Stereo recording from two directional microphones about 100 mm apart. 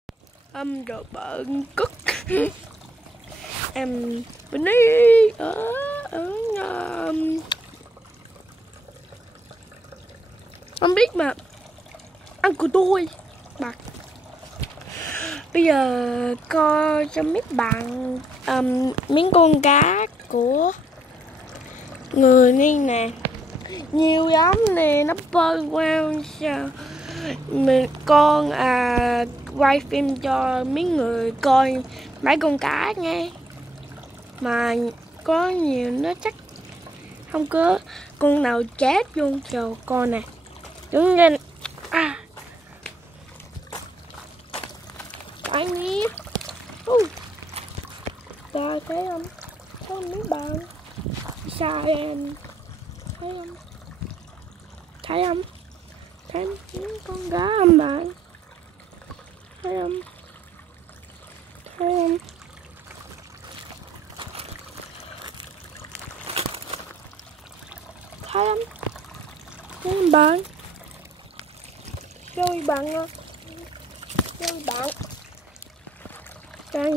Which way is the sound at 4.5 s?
15° left (ahead or behind).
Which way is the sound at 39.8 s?
20° right (ahead or behind).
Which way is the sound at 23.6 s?
40° left (ahead or behind).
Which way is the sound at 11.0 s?
10° left (ahead or behind).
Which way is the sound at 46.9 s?
40° left (ahead or behind).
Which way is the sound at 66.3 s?
90° right.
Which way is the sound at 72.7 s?
30° left (ahead or behind).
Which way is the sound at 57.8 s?
60° right (ahead or behind).